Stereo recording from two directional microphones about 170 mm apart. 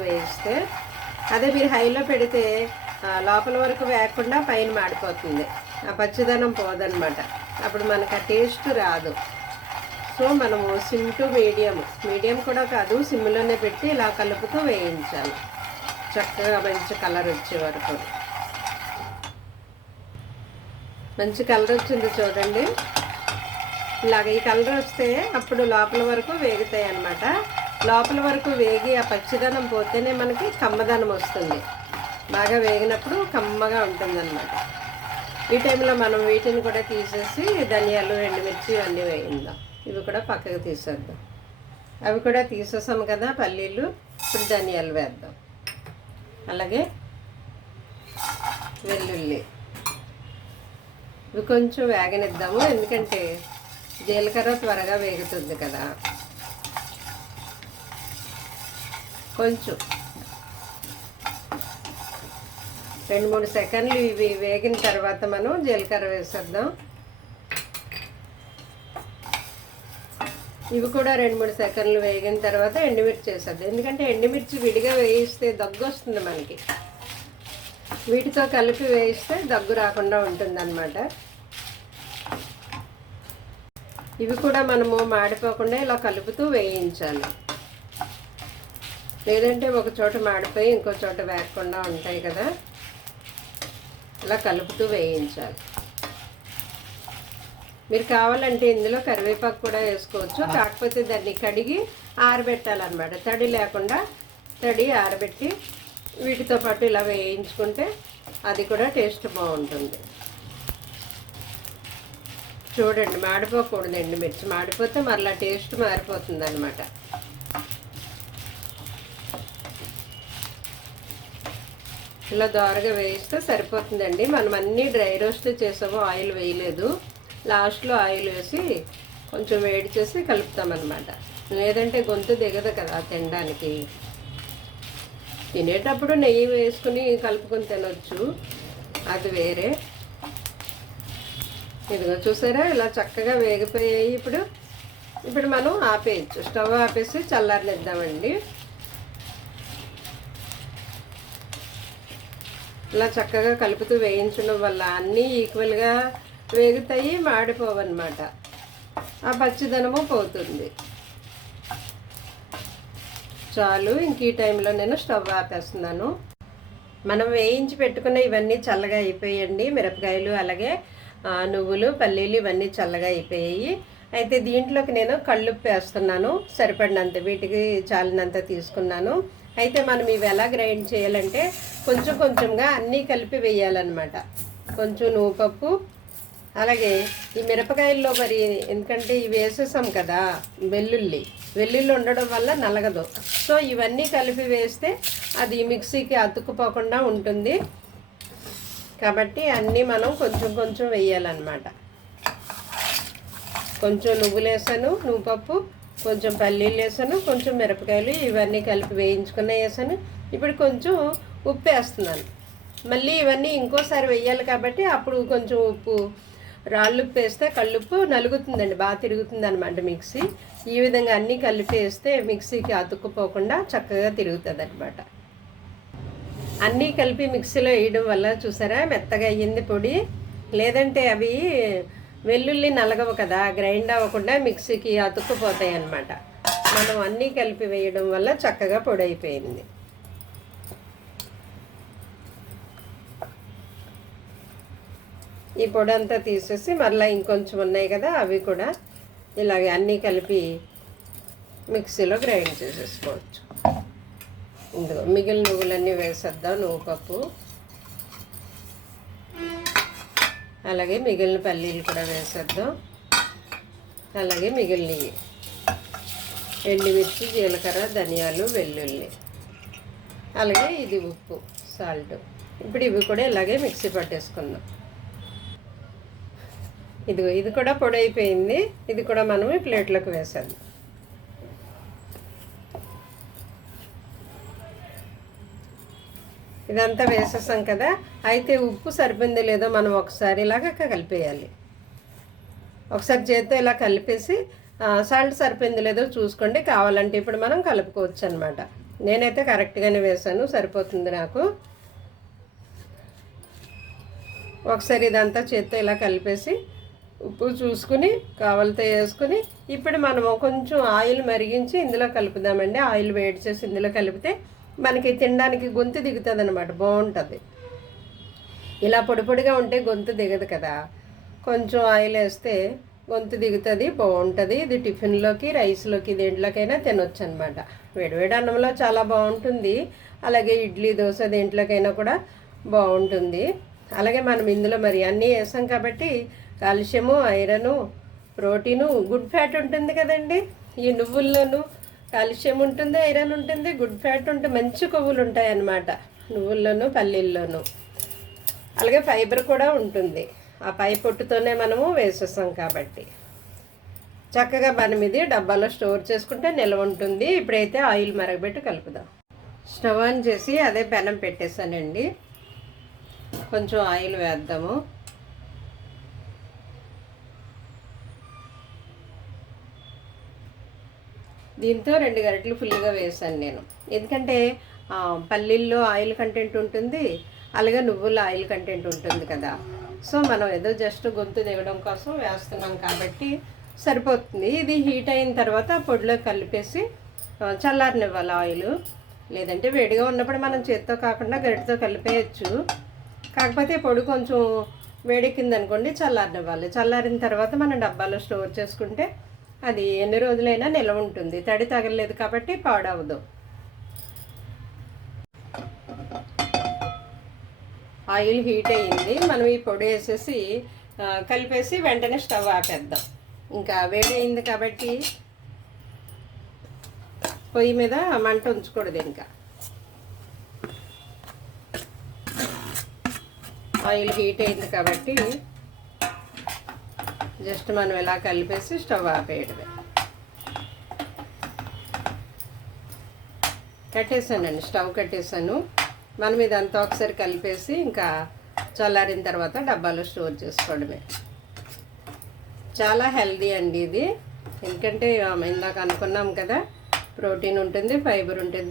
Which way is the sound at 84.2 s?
20° right (ahead or behind).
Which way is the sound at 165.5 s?
20° right (ahead or behind).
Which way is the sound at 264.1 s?
20° right (ahead or behind).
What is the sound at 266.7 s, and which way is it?
Speech, 25° right (ahead or behind).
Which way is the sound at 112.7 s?
20° right (ahead or behind).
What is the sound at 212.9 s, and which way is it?
A woman's voice, 25° right (ahead or behind).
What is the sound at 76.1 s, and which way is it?
Speech, 25° right (ahead or behind).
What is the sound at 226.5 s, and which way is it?
A woman's voice, 10° right (ahead or behind).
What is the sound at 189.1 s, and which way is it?
A woman's voice, 25° right (ahead or behind).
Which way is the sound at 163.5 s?
30° right (ahead or behind).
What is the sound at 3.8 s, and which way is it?
A woman's voice, 15° right (ahead or behind).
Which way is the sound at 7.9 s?
15° right (ahead or behind).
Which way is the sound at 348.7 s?
15° right (ahead or behind).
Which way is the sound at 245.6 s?
15° right (ahead or behind).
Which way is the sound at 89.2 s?
25° right (ahead or behind).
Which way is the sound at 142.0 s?
25° right (ahead or behind).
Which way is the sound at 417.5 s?
20° right (ahead or behind).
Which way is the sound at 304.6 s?
25° right (ahead or behind).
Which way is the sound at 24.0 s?
10° right (ahead or behind).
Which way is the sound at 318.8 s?
15° right (ahead or behind).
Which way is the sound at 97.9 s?
25° right (ahead or behind).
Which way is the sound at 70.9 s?
20° right (ahead or behind).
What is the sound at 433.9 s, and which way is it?
A woman's voice, 25° right (ahead or behind).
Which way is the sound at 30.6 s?
15° right (ahead or behind).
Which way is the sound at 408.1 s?
15° right (ahead or behind).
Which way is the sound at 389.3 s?
25° right (ahead or behind).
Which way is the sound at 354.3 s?
20° right (ahead or behind).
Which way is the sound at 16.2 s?
15° right (ahead or behind).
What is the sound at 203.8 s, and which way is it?
A woman's voice, 25° right (ahead or behind).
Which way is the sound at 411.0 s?
45° right (ahead or behind).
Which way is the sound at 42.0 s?
10° right (ahead or behind).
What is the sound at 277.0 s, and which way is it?
A woman's voice, 10° right (ahead or behind).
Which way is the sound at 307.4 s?
30° right (ahead or behind).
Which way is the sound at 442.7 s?
30° right (ahead or behind).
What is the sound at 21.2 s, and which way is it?
Speech, 20° right (ahead or behind).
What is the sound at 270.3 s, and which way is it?
A woman's voice, 25° right (ahead or behind).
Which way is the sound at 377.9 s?
15° right (ahead or behind).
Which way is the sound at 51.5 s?
20° right (ahead or behind).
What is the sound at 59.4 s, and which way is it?
Dishes, 25° right (ahead or behind).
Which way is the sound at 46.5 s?
30° right (ahead or behind).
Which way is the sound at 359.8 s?
10° right (ahead or behind).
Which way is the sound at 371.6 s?
30° right (ahead or behind).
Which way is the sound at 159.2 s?
25° right (ahead or behind).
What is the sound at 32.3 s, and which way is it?
A woman's voice, 20° right (ahead or behind).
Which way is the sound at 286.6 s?
15° right (ahead or behind).